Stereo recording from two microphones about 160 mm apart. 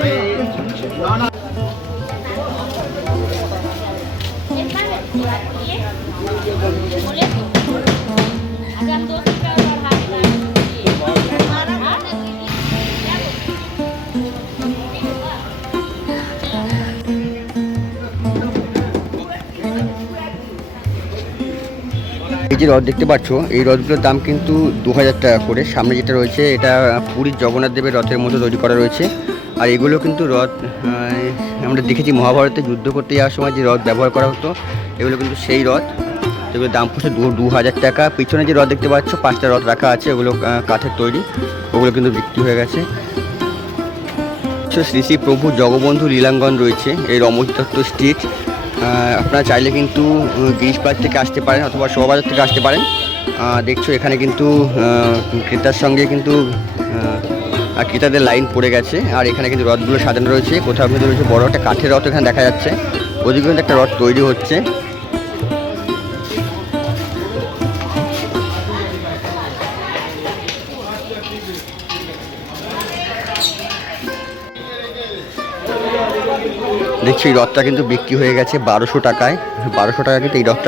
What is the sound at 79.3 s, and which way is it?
Speech, centre (ahead or behind).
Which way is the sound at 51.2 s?
5° right (ahead or behind).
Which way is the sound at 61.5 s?
5° right (ahead or behind).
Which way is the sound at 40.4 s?
10° right (ahead or behind).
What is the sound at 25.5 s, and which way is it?
Speech, 20° right (ahead or behind).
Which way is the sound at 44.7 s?
15° right (ahead or behind).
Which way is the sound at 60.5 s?
5° right (ahead or behind).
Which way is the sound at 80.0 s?
20° right (ahead or behind).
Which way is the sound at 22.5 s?
5° right (ahead or behind).